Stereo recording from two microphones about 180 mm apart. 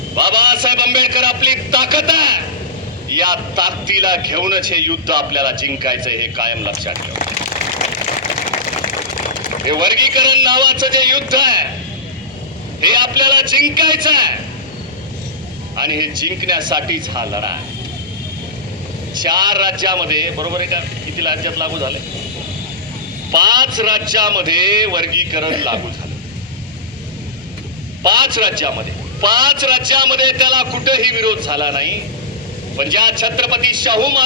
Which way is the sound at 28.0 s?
25° right (ahead or behind).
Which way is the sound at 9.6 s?
25° right (ahead or behind).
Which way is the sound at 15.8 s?
25° right (ahead or behind).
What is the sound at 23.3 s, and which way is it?
A man's voice, 25° right (ahead or behind).